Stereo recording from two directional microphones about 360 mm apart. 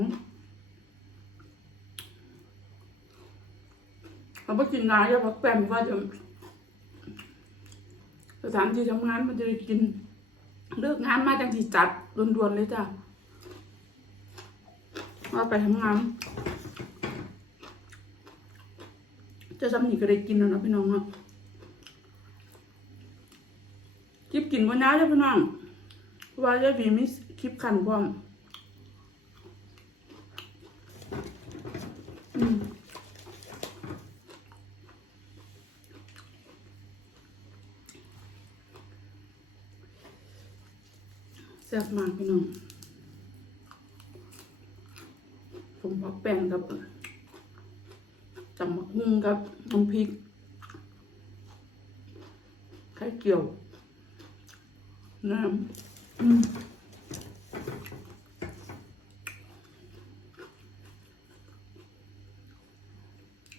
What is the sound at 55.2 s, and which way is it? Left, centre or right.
Speech, centre.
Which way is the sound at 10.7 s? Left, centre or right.
Centre.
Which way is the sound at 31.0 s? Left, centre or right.
Centre.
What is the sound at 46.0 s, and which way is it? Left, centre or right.
Speech, centre.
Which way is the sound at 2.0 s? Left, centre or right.
Centre.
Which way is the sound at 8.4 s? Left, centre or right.
Centre.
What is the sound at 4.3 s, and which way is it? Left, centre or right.
Speech, centre.